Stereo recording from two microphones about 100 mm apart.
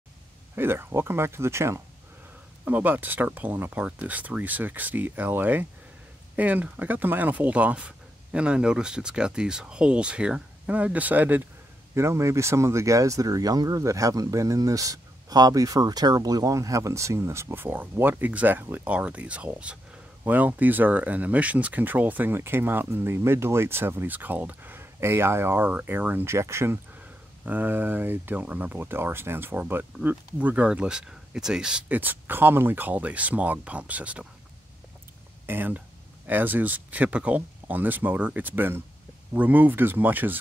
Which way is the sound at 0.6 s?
25° right (ahead or behind).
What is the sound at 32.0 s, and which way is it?
Speech, 20° right (ahead or behind).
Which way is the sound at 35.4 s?
20° right (ahead or behind).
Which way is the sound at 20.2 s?
15° right (ahead or behind).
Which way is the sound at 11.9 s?
30° right (ahead or behind).